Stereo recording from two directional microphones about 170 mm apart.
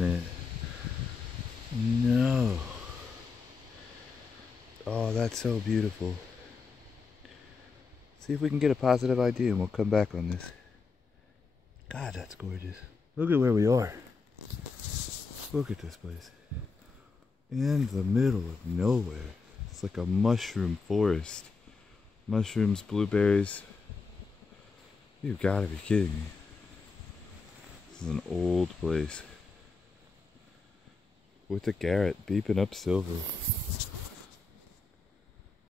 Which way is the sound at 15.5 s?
5° right (ahead or behind).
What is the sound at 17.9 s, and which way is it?
Speech, centre (ahead or behind).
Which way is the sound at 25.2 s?
5° left (ahead or behind).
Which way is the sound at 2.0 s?
5° right (ahead or behind).